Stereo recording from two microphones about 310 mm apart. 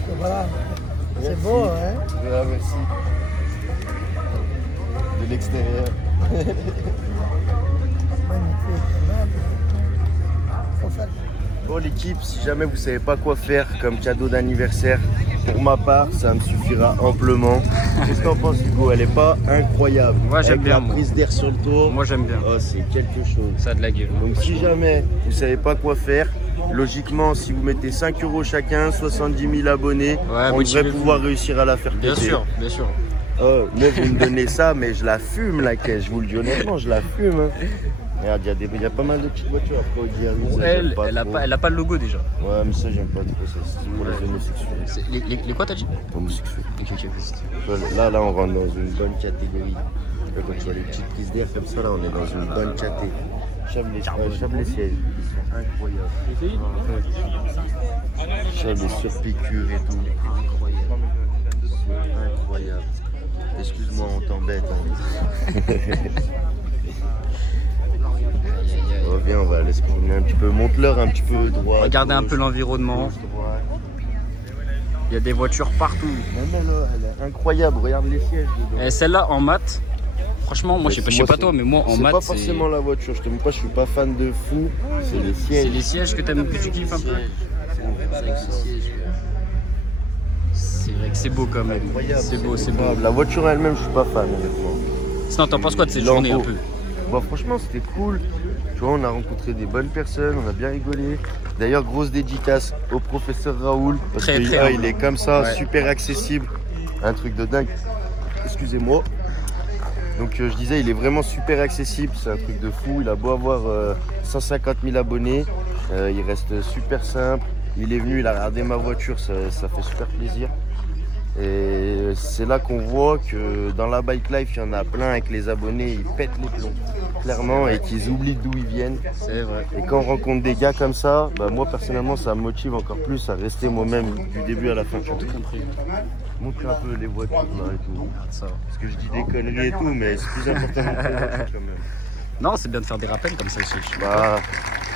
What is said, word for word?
Voilà. C'est beau, hein? Ouais, merci. De l'extérieur. Magnifique. Faut faire. Bon l'équipe, si jamais vous savez pas quoi faire comme cadeau d'anniversaire, pour ma part, ça me suffira amplement. Qu'est-ce que t'en penses, Hugo? Elle est pas incroyable? Moi j'aime bien. La prise d'air sur le tour. Moi j'aime bien. Oh, c'est quelque chose. Ça a de la gueule. Donc si jamais vous savez pas quoi faire, logiquement, si vous mettez cinq euros chacun, soixante-dix mille abonnés, ouais, on devrait pouvoir réussir à la faire péter. Bien sûr, bien sûr. Oh, mais vous me donnez ça, mais je la fume la caisse, je vous le dis honnêtement, je la fume. Hein. Regarde, il y, y a pas mal de petites voitures après Audi R huit. Elle, elle, a pas, elle a pas le logo déjà. Ouais, mais ça j'aime pas trop, ça c'est pour les homosexuels. Les, les, les quoi t'as dit? Homosexuels. Ok, ok. Là, là on rentre dans une bonne catégorie. Là, quand tu vois les petites prises d'air comme ça, là on est dans une bonne catégorie. J'aime les, ouais, j'aime les sièges, ils sont incroyables. J'aime les surpiqûres et tout. Incroyable. C'est incroyable. Excuse-moi, on t'embête. Hein. Oh, viens, on va laisser promener un petit peu. Monte-leur un petit peu droit. Regardez gauche, un peu l'environnement. Il y a des voitures partout. Même elle, elle est incroyable. Regarde les sièges dedans. Et celle-là en mat. Franchement, moi, je sais, sais pas toi, mais moi en maths. C'est pas forcément la voiture, je te dis pas, je suis pas fan de fou. C'est les sièges. C'est les sièges que t'aimes, que tu kiffes un peu. C'est vrai que c'est beau quand même. C'est beau, c'est beau. La voiture elle-même, je suis pas fan, honnêtement. Sinon, t'en penses quoi de cette journée un peu? Bah, franchement, c'était cool. Tu vois, on a rencontré des bonnes personnes, on a bien rigolé. D'ailleurs, grosse dédicace au professeur Raoul. Parce très, que très ah, il est comme ça, ouais. Super accessible. Un truc de dingue. Excusez-moi. Donc euh, je disais, il est vraiment super accessible, c'est un truc de fou. Il a beau avoir euh, cent cinquante mille abonnés, euh, il reste super simple. Il est venu, il a regardé ma voiture, ça, ça fait super plaisir. Et c'est là qu'on voit que dans la bike life, il y en a plein avec les abonnés, ils pètent les plombs, clairement, et qu'ils oublient d'où ils viennent. C'est vrai. Et quand on rencontre des gars comme ça, bah, moi personnellement, ça me motive encore plus à rester moi-même du début à la fin. J'ai tout compris. Montre un peu les voitures là et tout. Ça. Parce que je dis des conneries et tout, mais c'est plus important que les voitures quand même. Non, c'est bien de faire des rappels comme ça aussi. Bah,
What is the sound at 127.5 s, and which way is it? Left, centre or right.
Speech, centre.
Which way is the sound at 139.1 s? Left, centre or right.
Left.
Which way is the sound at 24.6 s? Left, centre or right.
Centre.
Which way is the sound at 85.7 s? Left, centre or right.
Centre.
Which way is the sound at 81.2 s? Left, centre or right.
Left.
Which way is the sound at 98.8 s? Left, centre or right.
Centre.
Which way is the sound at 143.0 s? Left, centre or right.
Left.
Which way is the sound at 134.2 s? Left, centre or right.
Left.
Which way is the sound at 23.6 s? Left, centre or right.
Centre.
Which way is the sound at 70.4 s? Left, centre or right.
Centre.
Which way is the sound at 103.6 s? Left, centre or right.
Centre.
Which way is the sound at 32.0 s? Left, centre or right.
Centre.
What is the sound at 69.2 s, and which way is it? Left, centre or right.
Speech, centre.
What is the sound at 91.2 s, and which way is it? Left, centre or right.
Speech, centre.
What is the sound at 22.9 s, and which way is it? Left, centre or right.
Speech, centre.